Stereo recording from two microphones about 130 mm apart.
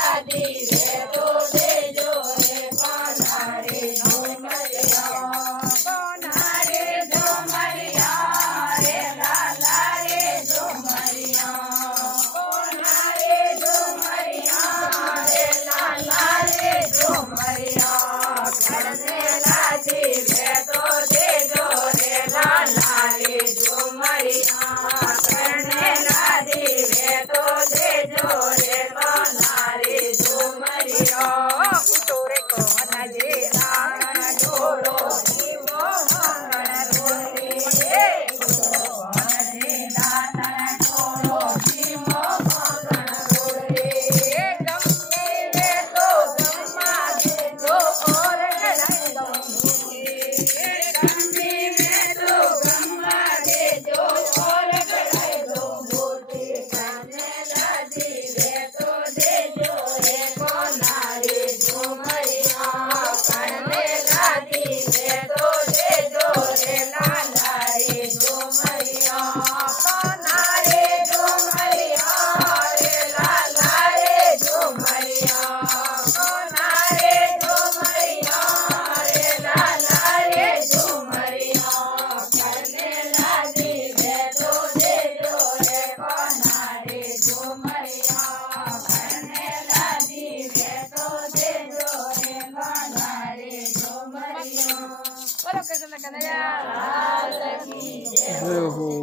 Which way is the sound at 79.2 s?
Centre (ahead or behind).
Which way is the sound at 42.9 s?
5° right (ahead or behind).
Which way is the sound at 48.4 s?
20° left (ahead or behind).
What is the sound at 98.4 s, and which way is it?
Music, 20° left (ahead or behind).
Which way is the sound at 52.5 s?
90° left.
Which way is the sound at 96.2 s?
10° right (ahead or behind).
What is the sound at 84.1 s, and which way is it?
Music, 30° right (ahead or behind).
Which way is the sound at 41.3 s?
15° right (ahead or behind).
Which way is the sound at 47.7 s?
10° left (ahead or behind).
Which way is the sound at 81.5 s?
40° right (ahead or behind).